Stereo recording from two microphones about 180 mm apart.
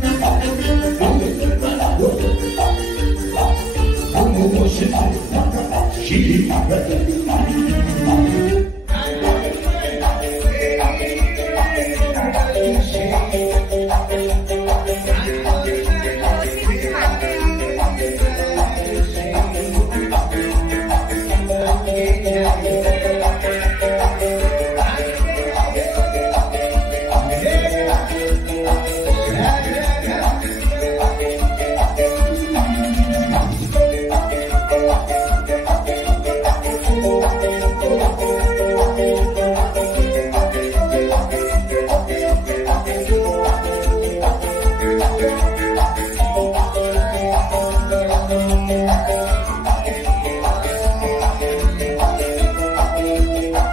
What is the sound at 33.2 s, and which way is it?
Music, 20° left (ahead or behind).